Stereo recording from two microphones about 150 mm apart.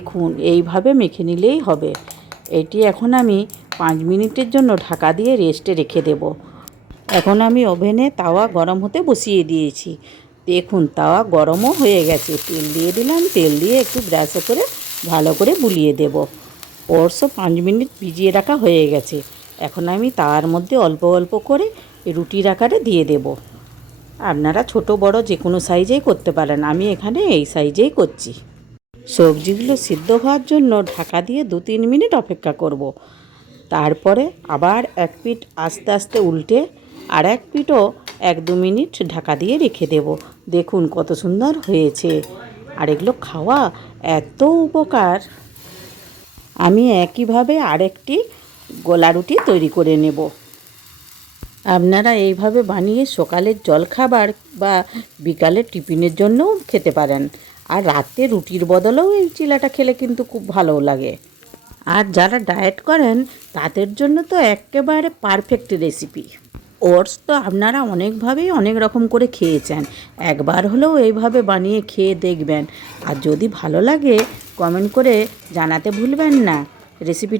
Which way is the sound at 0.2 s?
35° right (ahead or behind).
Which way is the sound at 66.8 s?
40° right (ahead or behind).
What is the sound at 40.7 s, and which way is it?
A woman's voice, 20° right (ahead or behind).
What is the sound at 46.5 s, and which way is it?
A woman's voice, 40° right (ahead or behind).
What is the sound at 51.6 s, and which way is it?
A woman's voice, 40° right (ahead or behind).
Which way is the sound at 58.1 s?
30° right (ahead or behind).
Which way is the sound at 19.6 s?
35° right (ahead or behind).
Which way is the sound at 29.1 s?
40° right (ahead or behind).